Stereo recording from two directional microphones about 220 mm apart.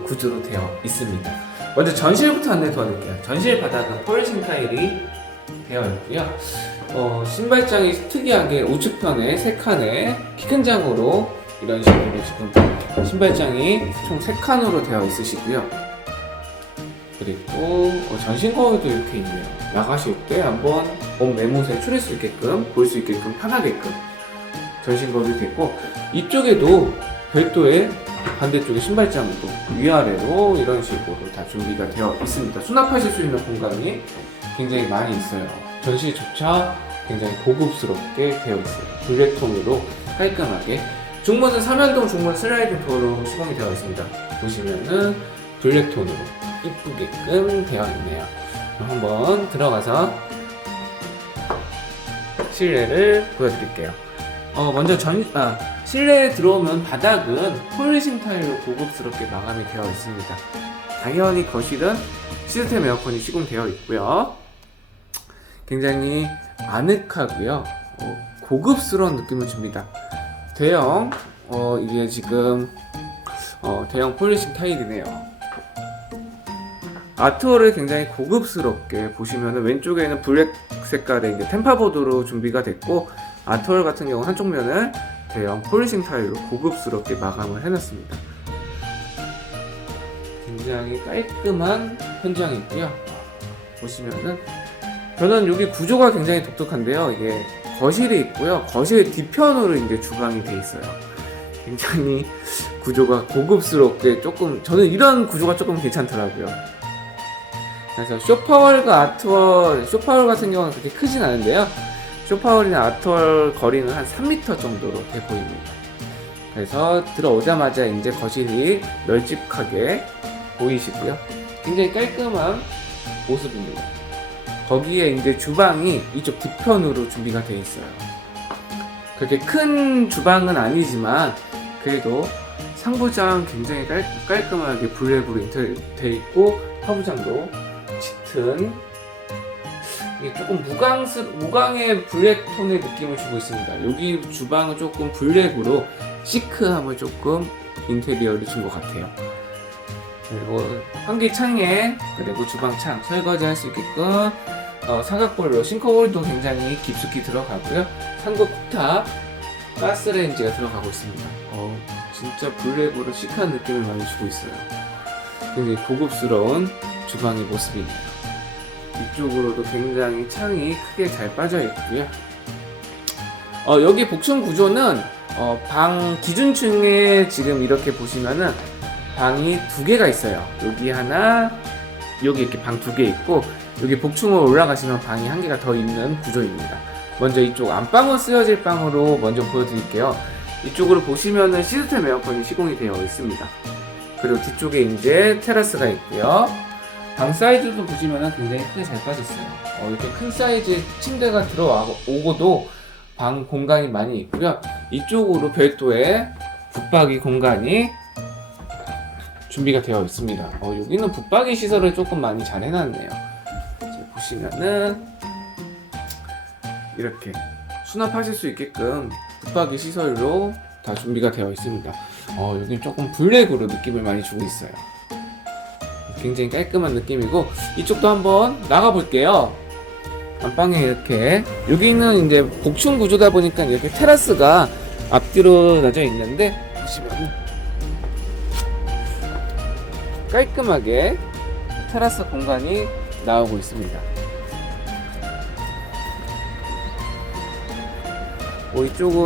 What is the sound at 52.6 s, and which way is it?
Speech, 10° right (ahead or behind).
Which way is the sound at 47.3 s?
15° right (ahead or behind).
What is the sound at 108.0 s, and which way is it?
Speech, 20° right (ahead or behind).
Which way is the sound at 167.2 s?
25° right (ahead or behind).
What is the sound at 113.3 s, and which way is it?
Speech, 5° right (ahead or behind).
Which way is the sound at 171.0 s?
10° right (ahead or behind).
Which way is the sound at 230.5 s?
15° right (ahead or behind).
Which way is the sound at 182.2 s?
5° right (ahead or behind).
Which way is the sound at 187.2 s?
20° right (ahead or behind).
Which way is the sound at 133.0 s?
10° right (ahead or behind).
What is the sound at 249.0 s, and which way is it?
Speech, 15° right (ahead or behind).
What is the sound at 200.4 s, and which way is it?
Speech, 20° right (ahead or behind).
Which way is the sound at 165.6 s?
20° right (ahead or behind).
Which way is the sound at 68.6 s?
15° right (ahead or behind).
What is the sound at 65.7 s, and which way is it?
Speech, 15° right (ahead or behind).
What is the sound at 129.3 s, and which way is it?
Speech, 15° right (ahead or behind).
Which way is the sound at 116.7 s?
20° right (ahead or behind).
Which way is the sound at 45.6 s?
25° right (ahead or behind).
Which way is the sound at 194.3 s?
10° right (ahead or behind).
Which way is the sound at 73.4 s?
15° right (ahead or behind).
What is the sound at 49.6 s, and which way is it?
Speech, 20° right (ahead or behind).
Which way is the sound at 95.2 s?
10° right (ahead or behind).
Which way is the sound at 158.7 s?
20° right (ahead or behind).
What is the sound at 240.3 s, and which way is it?
Speech, 20° right (ahead or behind).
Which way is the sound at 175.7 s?
20° right (ahead or behind).